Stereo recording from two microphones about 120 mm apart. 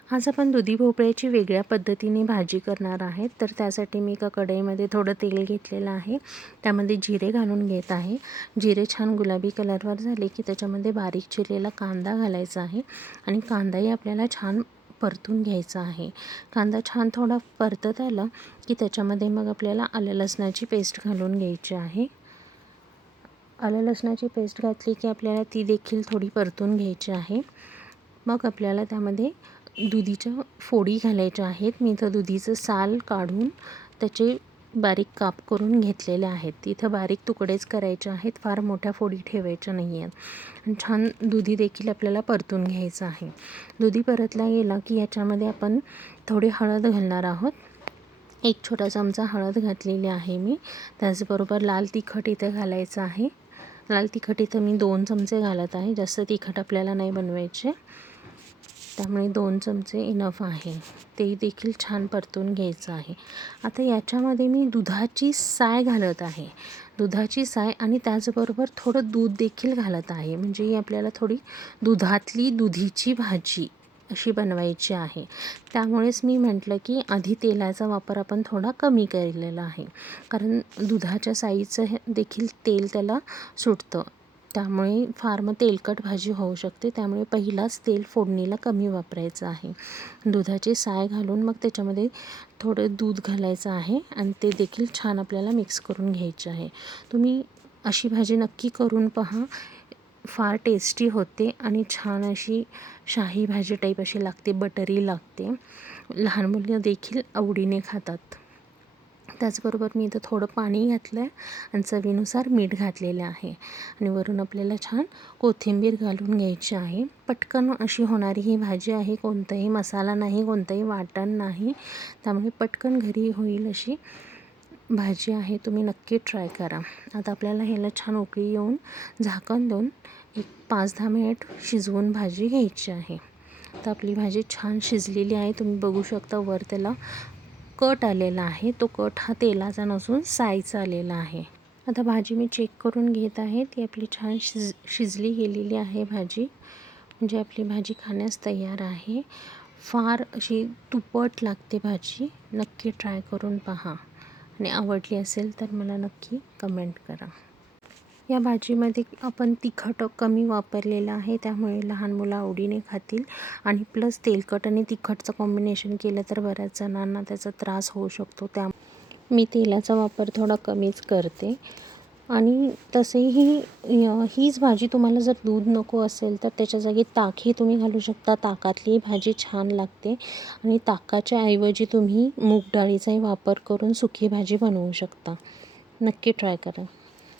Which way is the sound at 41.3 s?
25° right (ahead or behind).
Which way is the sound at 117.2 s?
25° right (ahead or behind).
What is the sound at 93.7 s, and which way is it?
Speech, 35° right (ahead or behind).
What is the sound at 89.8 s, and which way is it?
Speech, 20° right (ahead or behind).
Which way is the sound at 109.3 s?
25° right (ahead or behind).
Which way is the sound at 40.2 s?
15° right (ahead or behind).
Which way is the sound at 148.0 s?
30° right (ahead or behind).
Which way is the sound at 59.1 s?
20° right (ahead or behind).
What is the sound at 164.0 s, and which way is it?
Speech, 25° right (ahead or behind).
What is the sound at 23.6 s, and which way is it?
A woman's voice, 25° right (ahead or behind).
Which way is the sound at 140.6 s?
25° right (ahead or behind).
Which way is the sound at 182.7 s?
35° right (ahead or behind).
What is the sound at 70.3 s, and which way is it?
Speech, 25° right (ahead or behind).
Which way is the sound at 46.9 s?
30° right (ahead or behind).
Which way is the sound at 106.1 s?
25° right (ahead or behind).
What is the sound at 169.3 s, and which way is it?
A woman's voice, 35° right (ahead or behind).